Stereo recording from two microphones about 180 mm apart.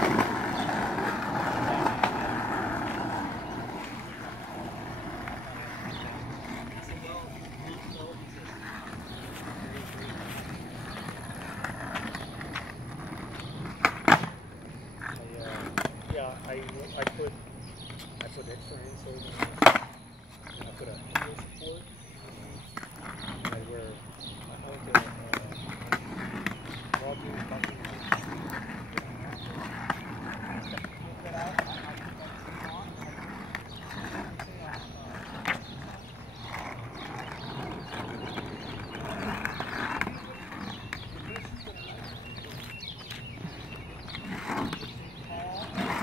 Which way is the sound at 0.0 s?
5° left (ahead or behind).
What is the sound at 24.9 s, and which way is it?
Chop, 10° right (ahead or behind).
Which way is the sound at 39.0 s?
10° right (ahead or behind).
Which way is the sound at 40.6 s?
5° right (ahead or behind).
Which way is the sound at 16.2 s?
40° left (ahead or behind).